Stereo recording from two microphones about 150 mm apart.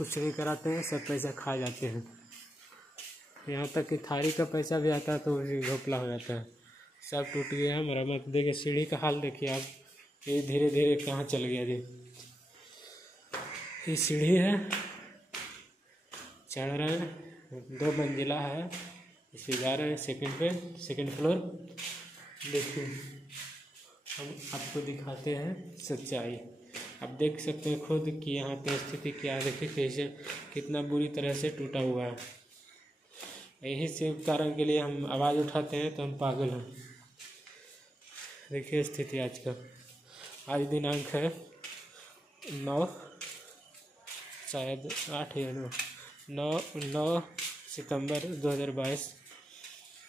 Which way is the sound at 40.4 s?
10° left (ahead or behind).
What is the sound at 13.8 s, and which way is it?
Speech, 20° left (ahead or behind).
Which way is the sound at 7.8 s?
45° left (ahead or behind).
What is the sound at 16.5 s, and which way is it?
Speech, 20° left (ahead or behind).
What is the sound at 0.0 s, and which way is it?
Speech, 15° left (ahead or behind).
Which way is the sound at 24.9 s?
25° left (ahead or behind).